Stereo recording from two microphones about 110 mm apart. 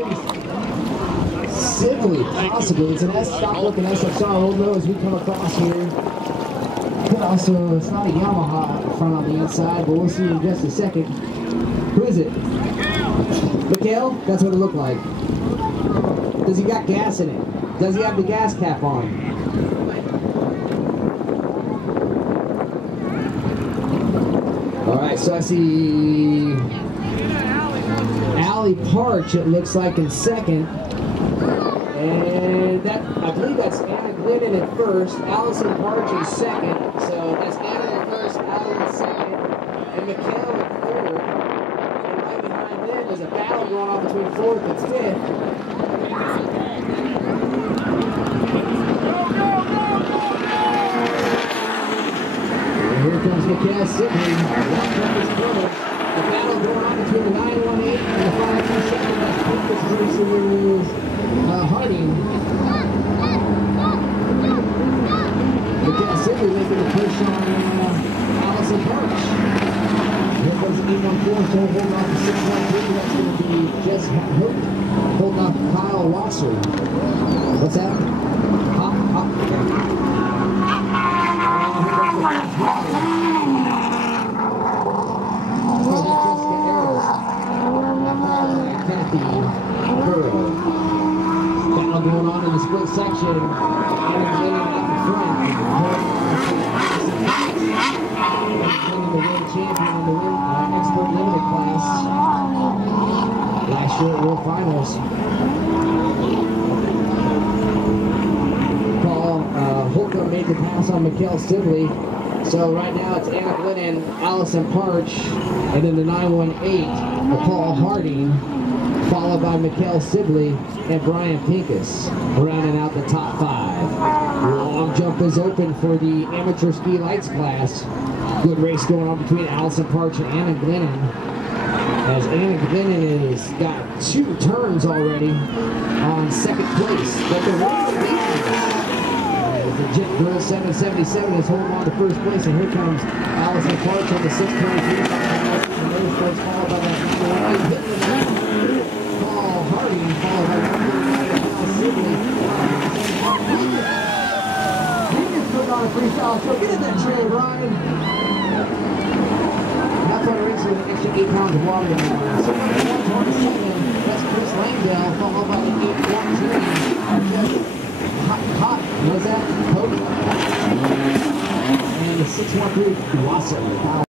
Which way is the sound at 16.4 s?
45° right (ahead or behind).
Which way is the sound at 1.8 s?
50° right (ahead or behind).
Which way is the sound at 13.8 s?
45° right (ahead or behind).